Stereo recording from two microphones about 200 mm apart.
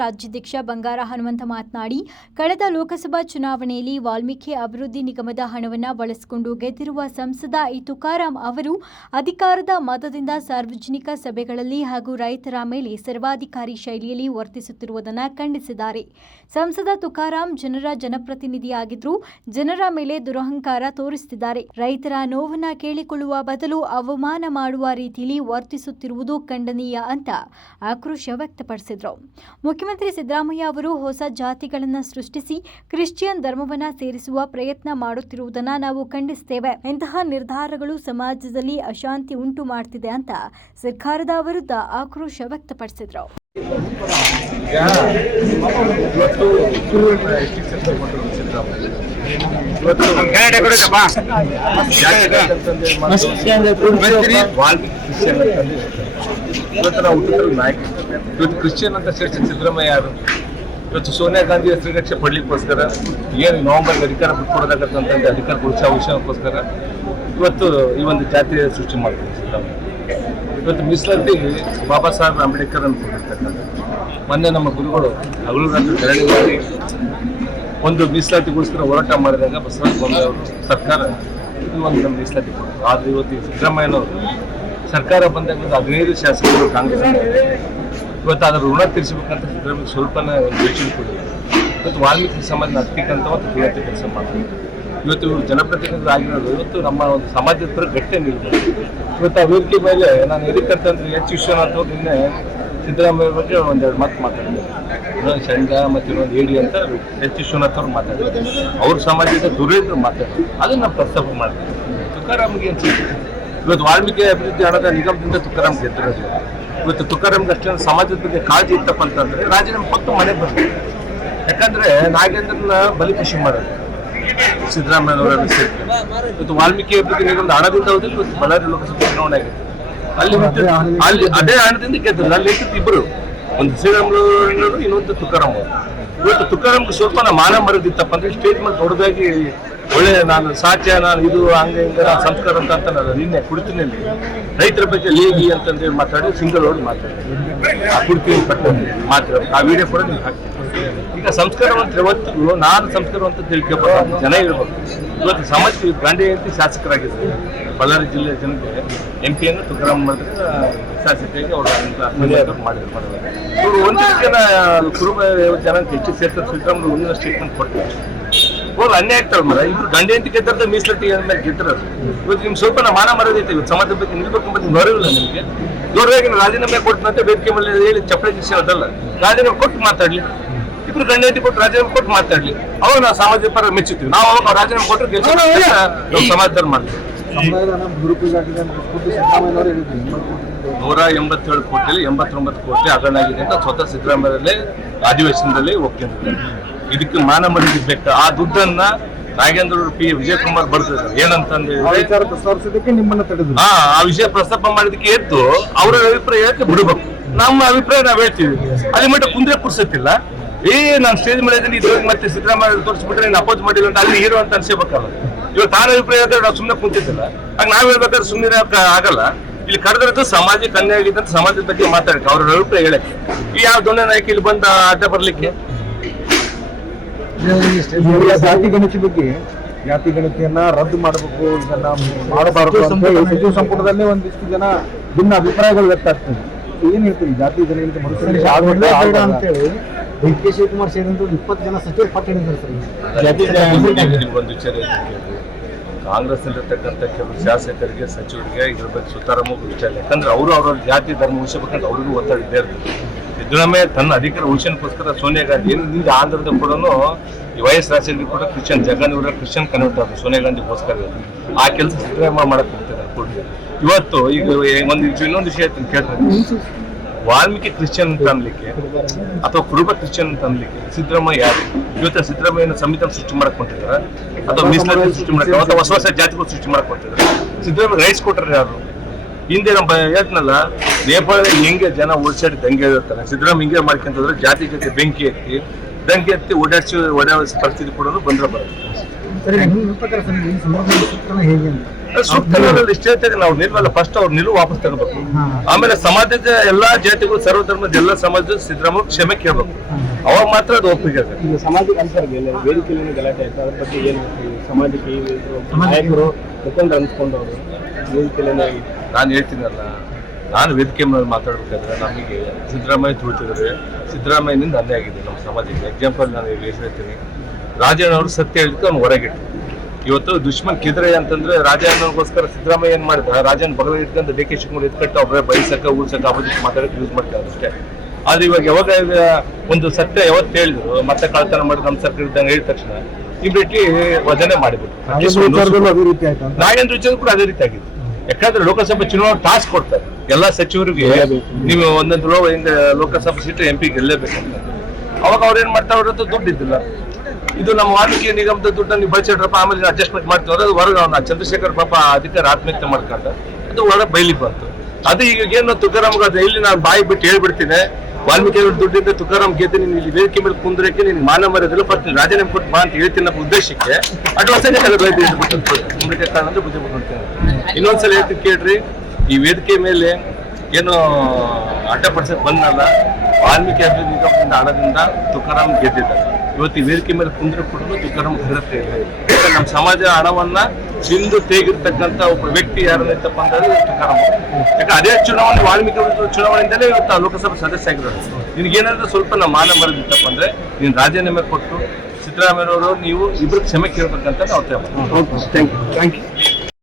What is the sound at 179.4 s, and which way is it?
A man's voice, centre (ahead or behind).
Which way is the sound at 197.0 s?
5° right (ahead or behind).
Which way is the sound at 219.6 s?
Centre (ahead or behind).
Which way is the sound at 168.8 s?
Centre (ahead or behind).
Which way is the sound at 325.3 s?
5° right (ahead or behind).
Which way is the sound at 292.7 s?
5° right (ahead or behind).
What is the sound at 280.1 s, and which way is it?
A man's voice, 5° right (ahead or behind).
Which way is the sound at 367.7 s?
Centre (ahead or behind).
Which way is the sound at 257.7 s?
Centre (ahead or behind).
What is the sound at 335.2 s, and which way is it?
A man's voice, 5° right (ahead or behind).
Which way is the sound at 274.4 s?
5° right (ahead or behind).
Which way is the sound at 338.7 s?
5° right (ahead or behind).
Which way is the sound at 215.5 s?
5° right (ahead or behind).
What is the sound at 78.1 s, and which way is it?
A man's voice, 5° right (ahead or behind).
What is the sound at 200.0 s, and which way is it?
A man's voice, centre (ahead or behind).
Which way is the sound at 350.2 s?
5° right (ahead or behind).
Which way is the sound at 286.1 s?
Centre (ahead or behind).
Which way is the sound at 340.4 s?
5° right (ahead or behind).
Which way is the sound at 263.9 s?
5° right (ahead or behind).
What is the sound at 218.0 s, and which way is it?
A man's voice, 5° right (ahead or behind).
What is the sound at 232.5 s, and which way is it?
A man's voice, centre (ahead or behind).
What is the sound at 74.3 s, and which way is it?
A man's voice, centre (ahead or behind).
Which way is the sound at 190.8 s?
5° right (ahead or behind).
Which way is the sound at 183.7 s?
Centre (ahead or behind).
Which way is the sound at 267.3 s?
Centre (ahead or behind).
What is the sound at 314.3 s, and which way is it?
A man's voice, 5° left (ahead or behind).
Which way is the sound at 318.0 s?
Centre (ahead or behind).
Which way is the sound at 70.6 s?
5° right (ahead or behind).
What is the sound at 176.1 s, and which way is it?
A man's voice, 5° left (ahead or behind).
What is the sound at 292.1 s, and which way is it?
A man's voice, centre (ahead or behind).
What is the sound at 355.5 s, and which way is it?
A man's voice, centre (ahead or behind).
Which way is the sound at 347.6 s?
5° left (ahead or behind).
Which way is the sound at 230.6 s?
Centre (ahead or behind).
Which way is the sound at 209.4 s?
5° right (ahead or behind).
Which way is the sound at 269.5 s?
5° right (ahead or behind).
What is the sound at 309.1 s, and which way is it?
A man's voice, centre (ahead or behind).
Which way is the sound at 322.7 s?
20° right (ahead or behind).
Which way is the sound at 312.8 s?
5° left (ahead or behind).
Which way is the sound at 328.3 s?
10° right (ahead or behind).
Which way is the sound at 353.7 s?
Centre (ahead or behind).